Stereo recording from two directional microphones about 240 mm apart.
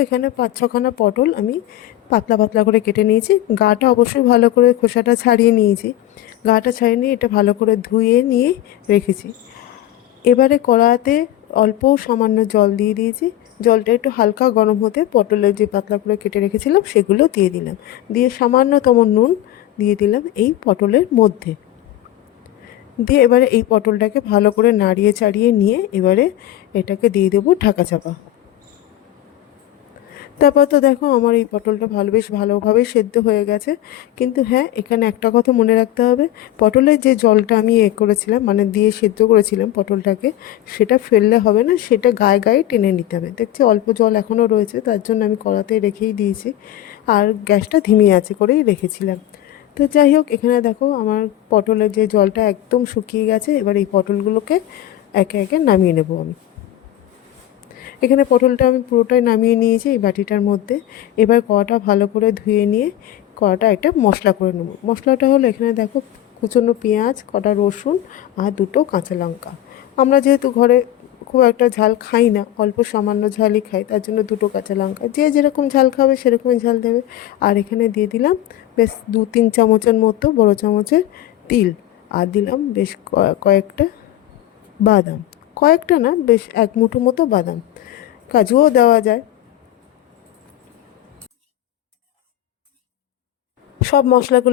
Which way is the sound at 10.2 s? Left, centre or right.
Left.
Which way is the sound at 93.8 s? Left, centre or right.
Left.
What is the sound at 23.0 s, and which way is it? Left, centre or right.
A woman's voice, left.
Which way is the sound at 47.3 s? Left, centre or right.
Left.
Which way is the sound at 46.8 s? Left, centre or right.
Left.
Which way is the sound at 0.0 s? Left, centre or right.
Left.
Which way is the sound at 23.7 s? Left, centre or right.
Left.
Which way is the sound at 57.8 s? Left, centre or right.
Left.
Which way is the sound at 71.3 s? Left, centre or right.
Left.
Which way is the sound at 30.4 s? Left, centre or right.
Left.